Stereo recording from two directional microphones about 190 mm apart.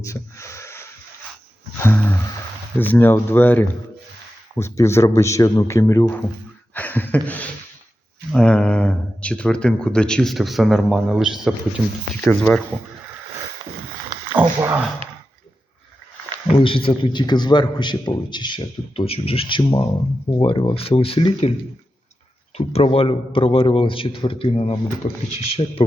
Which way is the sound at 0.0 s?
15° left (ahead or behind).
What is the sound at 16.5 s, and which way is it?
A man's voice, 25° left (ahead or behind).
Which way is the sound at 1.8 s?
10° left (ahead or behind).